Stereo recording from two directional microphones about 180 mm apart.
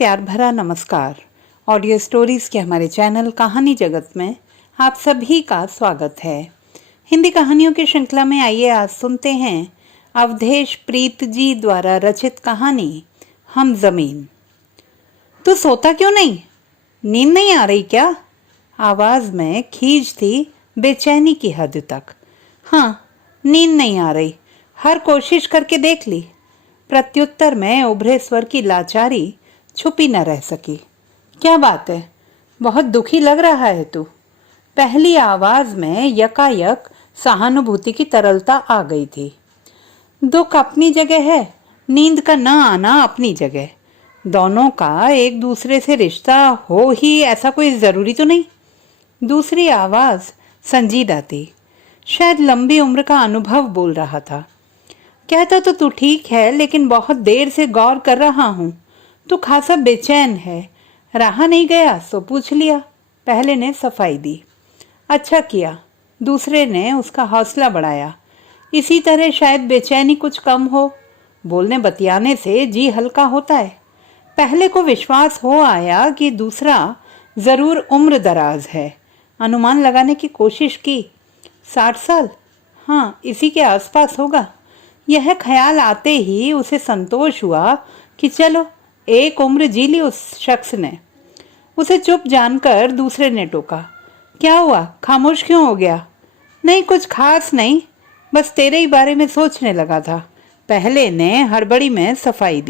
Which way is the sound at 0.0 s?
45° left (ahead or behind).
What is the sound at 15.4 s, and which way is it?
A woman's voice, 35° left (ahead or behind).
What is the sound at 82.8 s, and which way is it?
A woman's voice, 40° left (ahead or behind).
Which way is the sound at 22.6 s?
45° left (ahead or behind).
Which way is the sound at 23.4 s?
40° left (ahead or behind).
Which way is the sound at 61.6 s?
40° left (ahead or behind).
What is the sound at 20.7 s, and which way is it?
A woman's voice, 40° left (ahead or behind).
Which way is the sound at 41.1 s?
30° left (ahead or behind).